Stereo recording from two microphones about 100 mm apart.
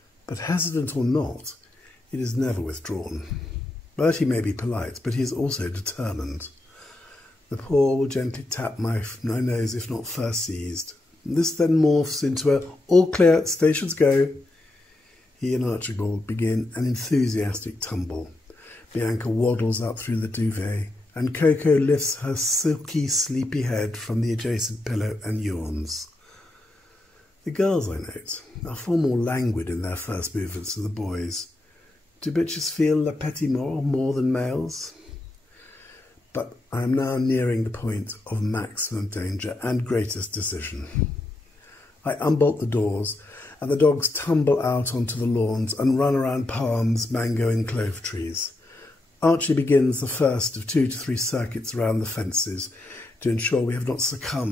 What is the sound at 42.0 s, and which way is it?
Speech, 20° left (ahead or behind).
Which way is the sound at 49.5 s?
25° left (ahead or behind).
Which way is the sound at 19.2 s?
15° left (ahead or behind).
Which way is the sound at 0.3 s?
30° left (ahead or behind).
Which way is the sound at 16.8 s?
Centre (ahead or behind).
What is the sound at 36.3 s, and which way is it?
Speech, 25° left (ahead or behind).